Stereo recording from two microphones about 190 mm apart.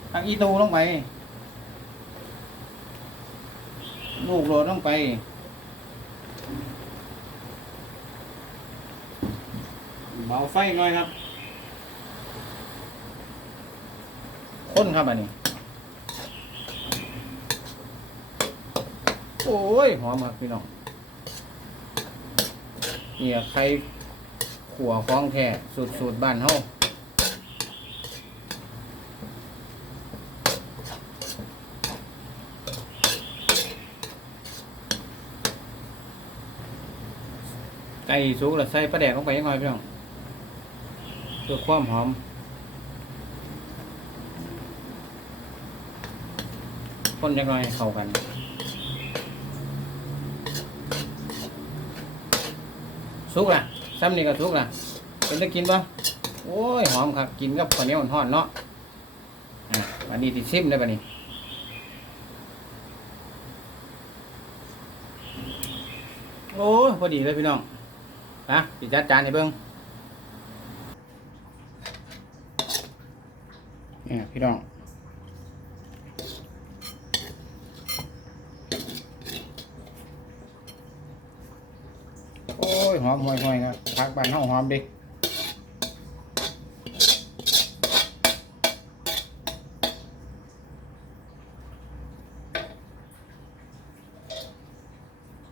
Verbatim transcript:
ทางอีตูลงไปลูกโหลดลงไปเบาไฟหน่อยครับข้นครับอันนี้โอ้ยหอมครับพี่น้องเนี่ยไข่ขั่วฟองแท้สูตรสูตรบ้านเฮาไก่สุกแล้วใส่ปลาแดกลงไปยังไงพี่น้องเพื่อความหอมคนยังไงเข้ากันสุกล่ะซ้ำนี่ก็สุกล่ะเป็นได้กินปะโอ้ยหอมครับกินกับข้าวเหนียวห่อนเนาะอ่ะวันนี้ติดซิมได้ปะนี่โอ้ยพอดีเลยพี่น้องนะปิดจานจานให้เบิ้งเนี่ยพี่น้องโอ้ยหอมห่วยๆครับผักบ้านเฮาหอมดิ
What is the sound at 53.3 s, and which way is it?
Speech, 25° right (ahead or behind).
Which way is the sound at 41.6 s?
30° right (ahead or behind).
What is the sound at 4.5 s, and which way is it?
Speech, 30° right (ahead or behind).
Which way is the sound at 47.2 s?
25° right (ahead or behind).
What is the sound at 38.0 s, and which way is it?
Speech, 30° right (ahead or behind).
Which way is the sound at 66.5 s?
25° right (ahead or behind).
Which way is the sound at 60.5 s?
30° right (ahead or behind).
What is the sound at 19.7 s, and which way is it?
Speech, 25° right (ahead or behind).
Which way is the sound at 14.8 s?
25° right (ahead or behind).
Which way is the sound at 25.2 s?
25° right (ahead or behind).